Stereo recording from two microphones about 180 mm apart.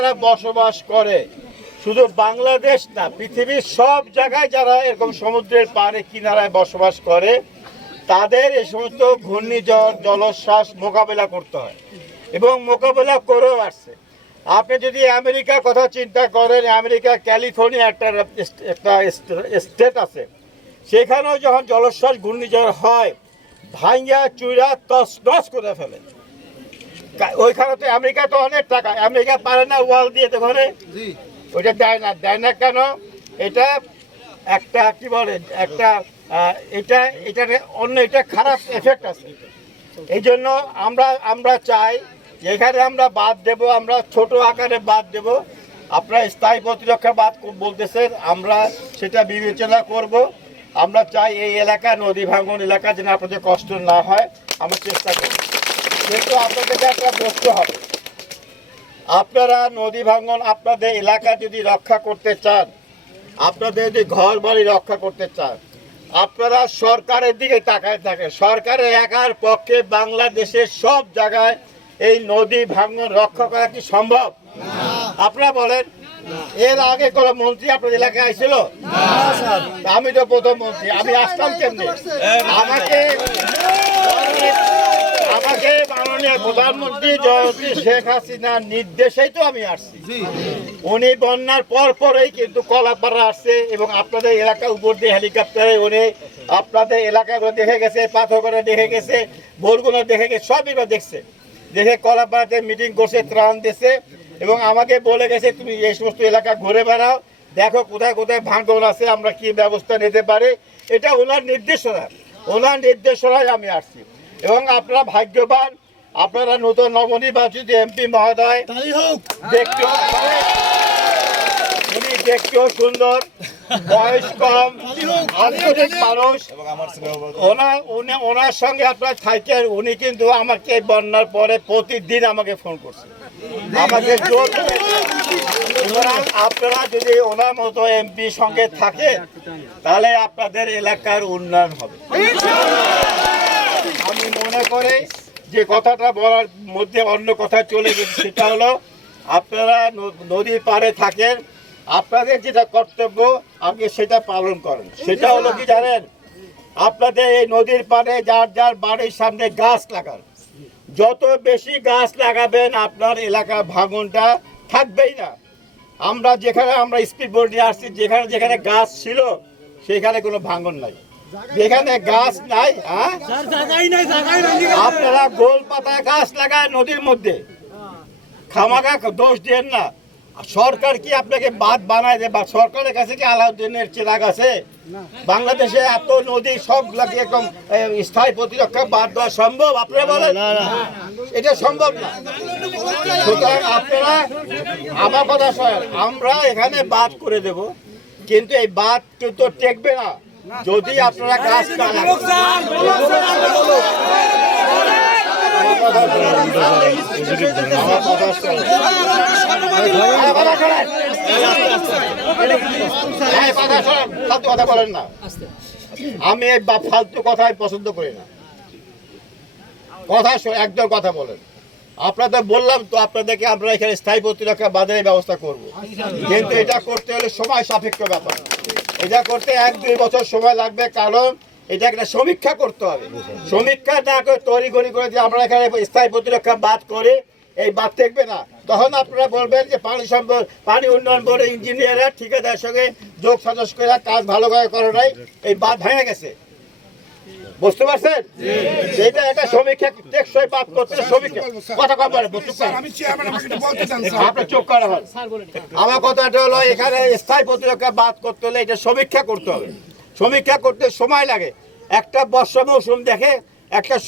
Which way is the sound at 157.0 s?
5° left (ahead or behind).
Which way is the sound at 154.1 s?
5° left (ahead or behind).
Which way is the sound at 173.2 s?
55° right (ahead or behind).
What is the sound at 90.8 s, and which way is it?
Speech, 50° right (ahead or behind).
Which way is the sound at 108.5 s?
55° right (ahead or behind).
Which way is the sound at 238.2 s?
20° right (ahead or behind).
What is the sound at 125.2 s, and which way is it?
Speech, 55° right (ahead or behind).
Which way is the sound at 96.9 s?
55° right (ahead or behind).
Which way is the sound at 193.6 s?
75° right (ahead or behind).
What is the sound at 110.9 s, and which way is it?
Speech, 70° right (ahead or behind).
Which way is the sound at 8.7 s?
25° right (ahead or behind).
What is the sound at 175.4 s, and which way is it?
Speech, centre (ahead or behind).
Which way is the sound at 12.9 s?
50° right (ahead or behind).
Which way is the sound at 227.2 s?
25° right (ahead or behind).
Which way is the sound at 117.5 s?
25° right (ahead or behind).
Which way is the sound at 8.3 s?
50° right (ahead or behind).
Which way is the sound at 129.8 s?
55° right (ahead or behind).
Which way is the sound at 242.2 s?
20° right (ahead or behind).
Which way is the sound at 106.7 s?
55° right (ahead or behind).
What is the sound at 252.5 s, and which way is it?
Speech, 70° right (ahead or behind).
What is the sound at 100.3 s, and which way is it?
Speech, 20° right (ahead or behind).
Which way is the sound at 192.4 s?
40° right (ahead or behind).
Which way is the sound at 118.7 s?
60° right (ahead or behind).